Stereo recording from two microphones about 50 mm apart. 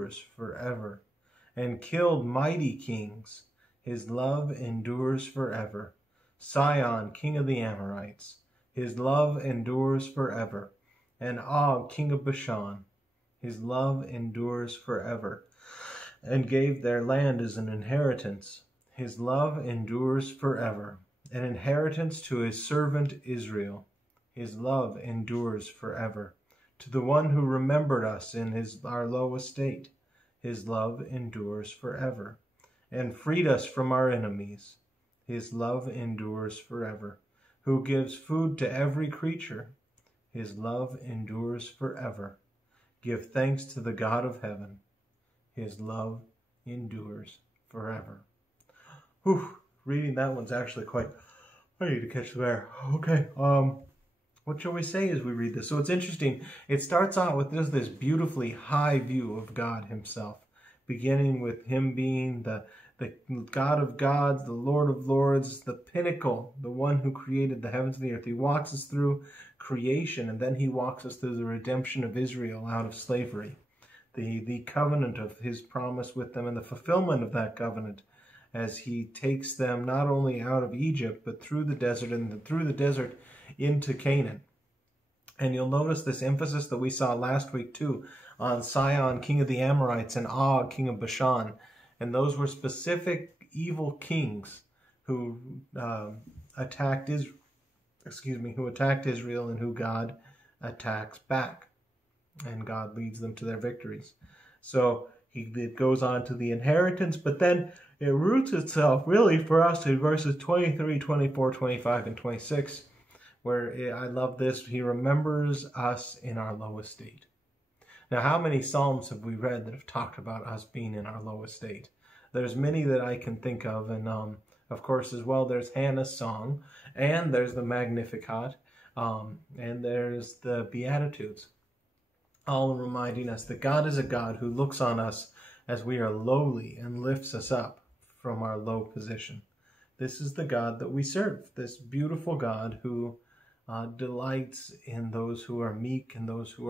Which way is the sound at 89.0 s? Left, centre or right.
Centre.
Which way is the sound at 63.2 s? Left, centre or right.
Left.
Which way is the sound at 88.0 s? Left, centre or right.
Left.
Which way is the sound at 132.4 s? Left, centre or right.
Left.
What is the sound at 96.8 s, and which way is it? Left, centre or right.
Speech, left.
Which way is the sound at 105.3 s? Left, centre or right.
Left.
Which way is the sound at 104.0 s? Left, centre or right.
Left.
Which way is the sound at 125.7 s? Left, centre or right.
Left.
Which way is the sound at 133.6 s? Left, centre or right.
Left.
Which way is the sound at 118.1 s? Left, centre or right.
Left.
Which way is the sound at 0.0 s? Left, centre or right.
Left.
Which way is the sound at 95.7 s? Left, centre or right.
Left.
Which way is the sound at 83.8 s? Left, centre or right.
Left.